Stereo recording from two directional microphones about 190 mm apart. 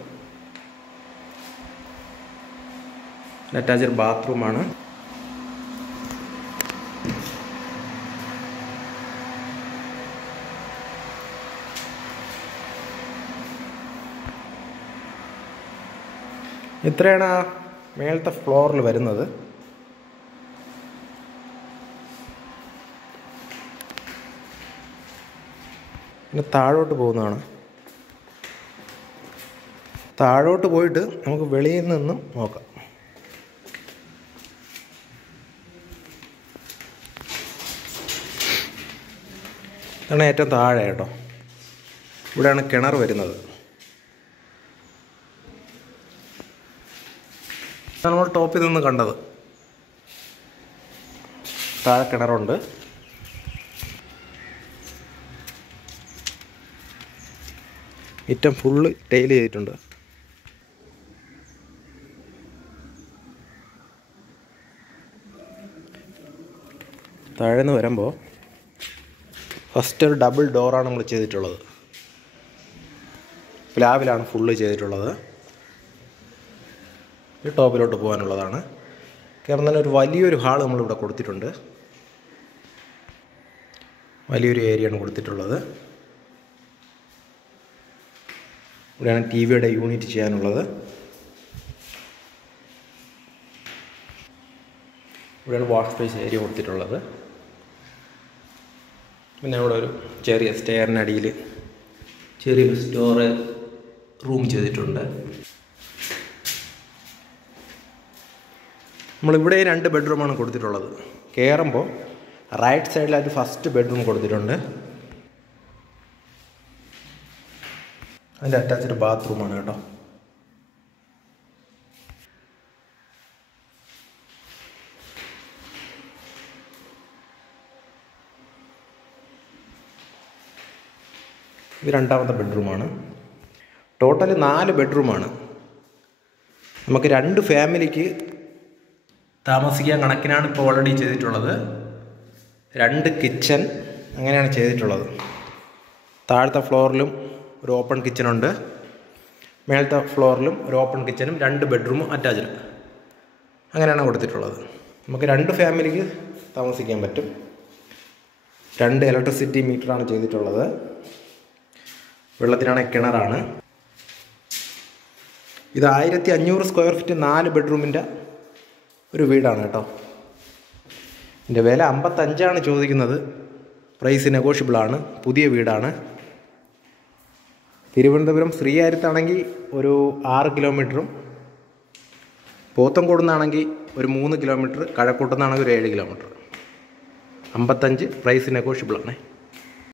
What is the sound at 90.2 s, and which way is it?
Speech, 10° left (ahead or behind).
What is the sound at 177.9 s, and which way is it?
A man's voice, 10° right (ahead or behind).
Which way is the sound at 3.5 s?
5° right (ahead or behind).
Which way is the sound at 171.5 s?
5° right (ahead or behind).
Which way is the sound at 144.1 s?
25° right (ahead or behind).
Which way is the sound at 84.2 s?
5° right (ahead or behind).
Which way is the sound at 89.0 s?
Centre (ahead or behind).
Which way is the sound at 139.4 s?
10° right (ahead or behind).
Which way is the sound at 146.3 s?
5° right (ahead or behind).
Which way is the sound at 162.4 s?
5° right (ahead or behind).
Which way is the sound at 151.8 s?
Centre (ahead or behind).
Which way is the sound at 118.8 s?
Centre (ahead or behind).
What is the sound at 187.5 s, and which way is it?
A man's voice, centre (ahead or behind).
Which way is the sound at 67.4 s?
10° right (ahead or behind).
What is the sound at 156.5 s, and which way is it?
Speech, 20° right (ahead or behind).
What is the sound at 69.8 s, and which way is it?
Speech, 10° right (ahead or behind).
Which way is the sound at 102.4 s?
5° left (ahead or behind).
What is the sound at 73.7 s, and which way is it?
Speech, centre (ahead or behind).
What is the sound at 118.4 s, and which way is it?
A man's voice, 5° right (ahead or behind).